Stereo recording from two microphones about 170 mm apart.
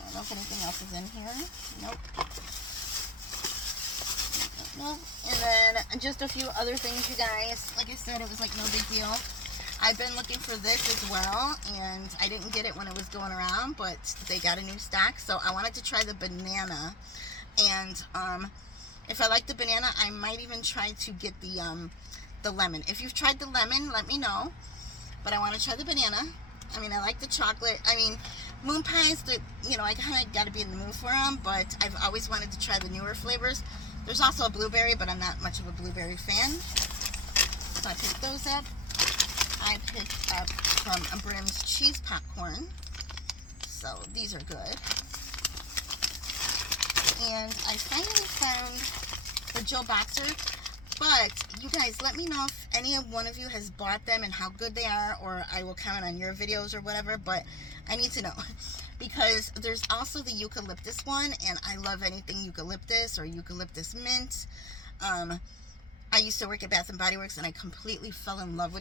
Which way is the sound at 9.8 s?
20° left (ahead or behind).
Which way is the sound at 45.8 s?
15° left (ahead or behind).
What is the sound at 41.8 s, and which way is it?
Speech, 20° left (ahead or behind).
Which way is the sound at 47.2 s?
25° left (ahead or behind).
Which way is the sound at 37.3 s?
15° left (ahead or behind).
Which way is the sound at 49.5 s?
20° left (ahead or behind).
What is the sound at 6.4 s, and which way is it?
Speech, 15° right (ahead or behind).